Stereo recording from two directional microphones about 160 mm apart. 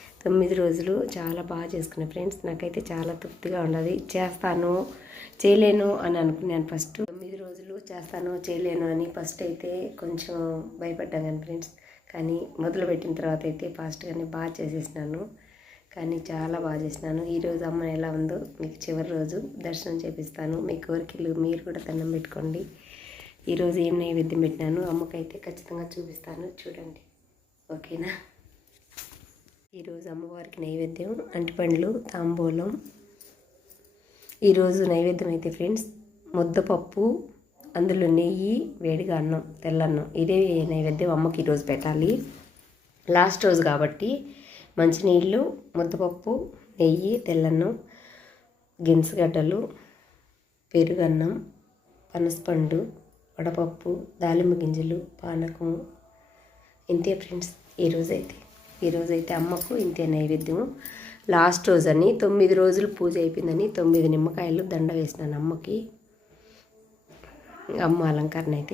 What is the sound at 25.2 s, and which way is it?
Speech, centre (ahead or behind).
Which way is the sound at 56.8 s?
5° left (ahead or behind).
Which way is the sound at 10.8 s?
5° right (ahead or behind).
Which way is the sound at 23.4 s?
5° left (ahead or behind).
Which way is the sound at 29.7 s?
10° left (ahead or behind).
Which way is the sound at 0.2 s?
Centre (ahead or behind).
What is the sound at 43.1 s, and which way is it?
A woman's voice, 10° left (ahead or behind).